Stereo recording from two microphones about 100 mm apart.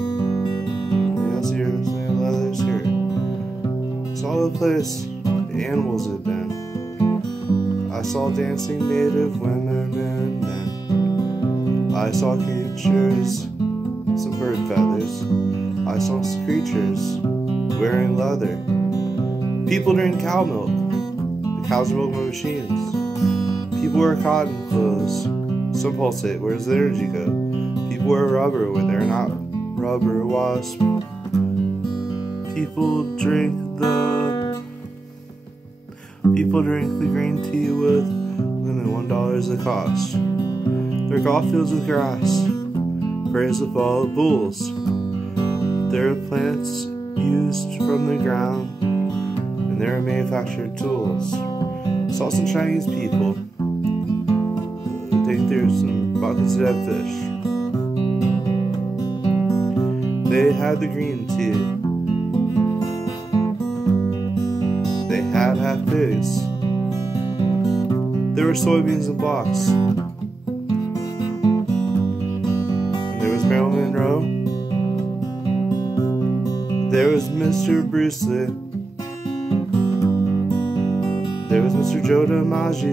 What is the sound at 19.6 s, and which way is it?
Speech, centre (ahead or behind).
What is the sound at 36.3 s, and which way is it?
Speech, 10° left (ahead or behind).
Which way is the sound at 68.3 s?
Centre (ahead or behind).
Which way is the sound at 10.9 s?
40° left (ahead or behind).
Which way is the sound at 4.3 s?
Centre (ahead or behind).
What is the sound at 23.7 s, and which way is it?
Music, centre (ahead or behind).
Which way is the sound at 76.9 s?
5° left (ahead or behind).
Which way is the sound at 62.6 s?
35° left (ahead or behind).